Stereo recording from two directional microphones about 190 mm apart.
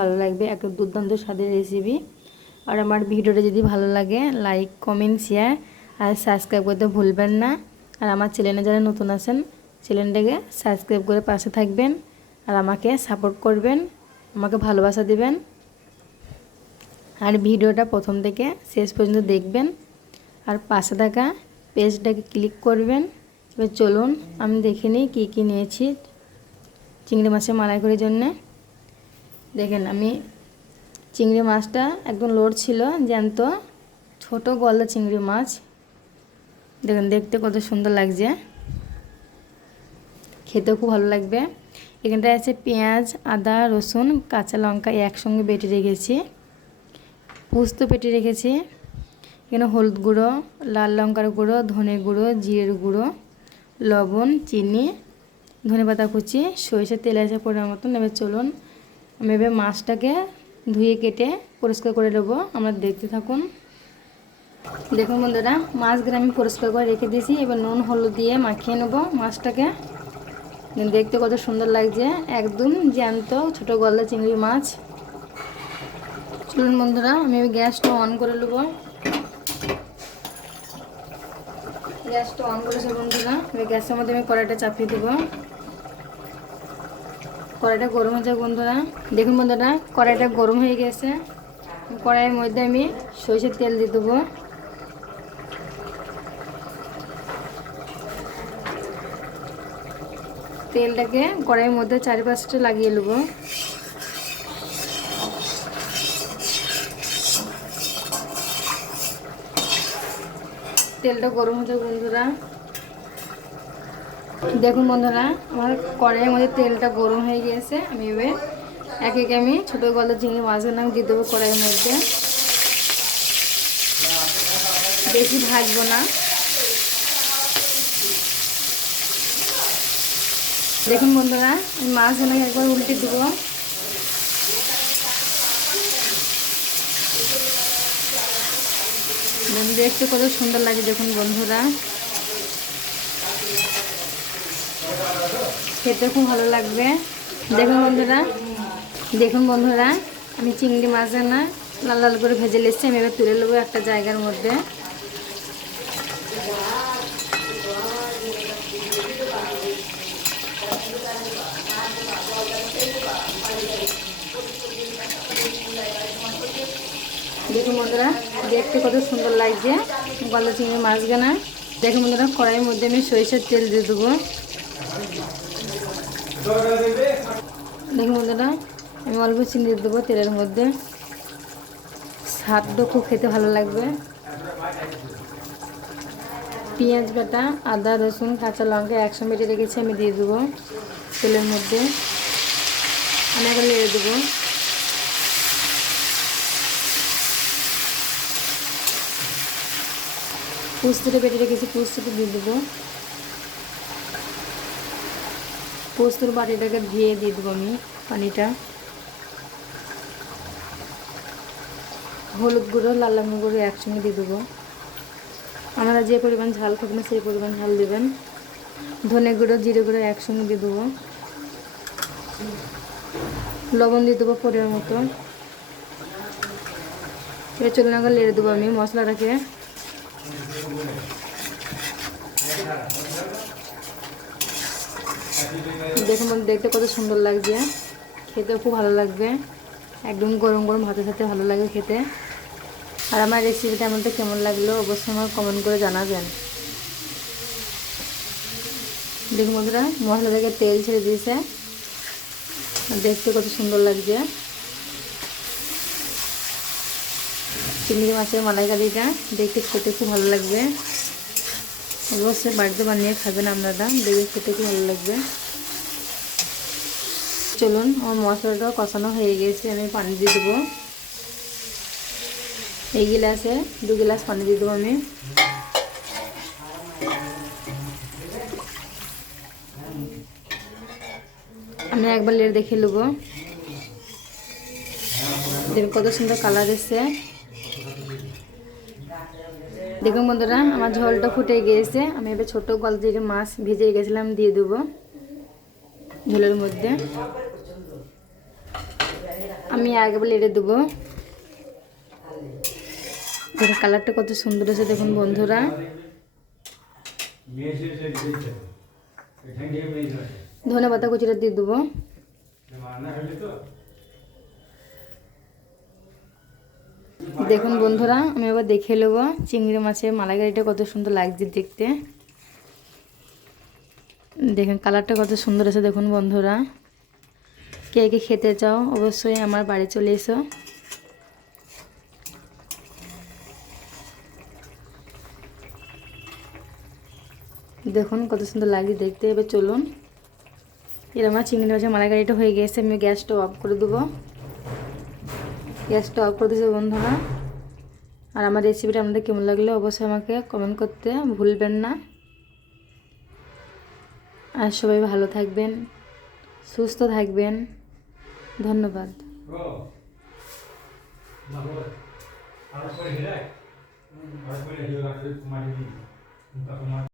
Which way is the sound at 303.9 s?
50° left (ahead or behind).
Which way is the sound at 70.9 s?
35° left (ahead or behind).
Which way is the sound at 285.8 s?
45° left (ahead or behind).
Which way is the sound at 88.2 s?
30° left (ahead or behind).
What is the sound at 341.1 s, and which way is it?
A woman's voice, 40° left (ahead or behind).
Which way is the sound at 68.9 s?
30° left (ahead or behind).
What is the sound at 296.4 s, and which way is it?
Speech, 35° left (ahead or behind).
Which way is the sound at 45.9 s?
45° left (ahead or behind).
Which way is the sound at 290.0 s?
35° left (ahead or behind).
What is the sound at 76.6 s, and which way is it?
Speech, 45° left (ahead or behind).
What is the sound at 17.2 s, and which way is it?
Speech, 30° left (ahead or behind).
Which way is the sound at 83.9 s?
40° left (ahead or behind).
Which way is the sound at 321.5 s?
45° left (ahead or behind).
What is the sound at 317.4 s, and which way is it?
A woman's voice, 30° left (ahead or behind).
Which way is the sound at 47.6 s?
40° left (ahead or behind).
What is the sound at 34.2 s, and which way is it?
A woman's voice, 40° left (ahead or behind).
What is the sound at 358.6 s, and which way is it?
A woman's voice, 20° left (ahead or behind).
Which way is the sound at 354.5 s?
20° left (ahead or behind).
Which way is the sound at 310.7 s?
20° left (ahead or behind).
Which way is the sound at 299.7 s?
30° left (ahead or behind).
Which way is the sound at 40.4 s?
30° left (ahead or behind).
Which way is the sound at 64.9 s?
35° left (ahead or behind).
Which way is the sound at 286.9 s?
30° left (ahead or behind).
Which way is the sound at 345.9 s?
15° left (ahead or behind).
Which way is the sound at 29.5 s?
40° left (ahead or behind).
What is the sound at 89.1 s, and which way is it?
A woman's voice, 40° left (ahead or behind).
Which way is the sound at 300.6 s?
40° left (ahead or behind).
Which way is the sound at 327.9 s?
55° left (ahead or behind).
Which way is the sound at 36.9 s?
50° left (ahead or behind).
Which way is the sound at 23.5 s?
30° left (ahead or behind).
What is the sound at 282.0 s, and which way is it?
Speech, 45° left (ahead or behind).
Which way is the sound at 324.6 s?
50° left (ahead or behind).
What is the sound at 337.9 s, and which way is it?
Speech, 15° left (ahead or behind).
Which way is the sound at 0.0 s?
35° left (ahead or behind).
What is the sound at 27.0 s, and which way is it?
A woman's voice, 30° left (ahead or behind).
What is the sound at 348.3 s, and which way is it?
A woman's voice, 20° left (ahead or behind).